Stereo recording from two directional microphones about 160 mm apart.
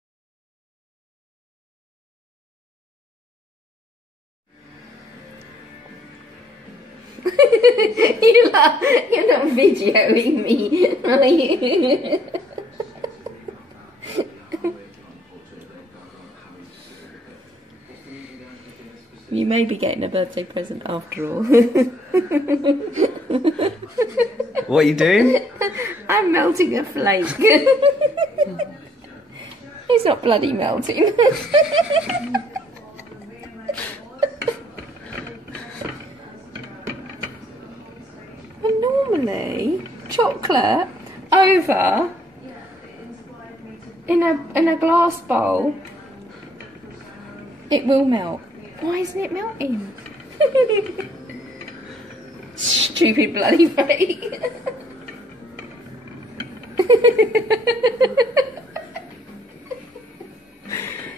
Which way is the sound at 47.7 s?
25° right (ahead or behind).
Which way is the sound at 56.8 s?
20° right (ahead or behind).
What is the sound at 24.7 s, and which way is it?
Speech, 5° right (ahead or behind).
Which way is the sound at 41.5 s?
15° right (ahead or behind).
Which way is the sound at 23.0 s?
35° right (ahead or behind).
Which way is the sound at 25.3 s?
15° right (ahead or behind).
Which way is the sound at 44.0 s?
15° right (ahead or behind).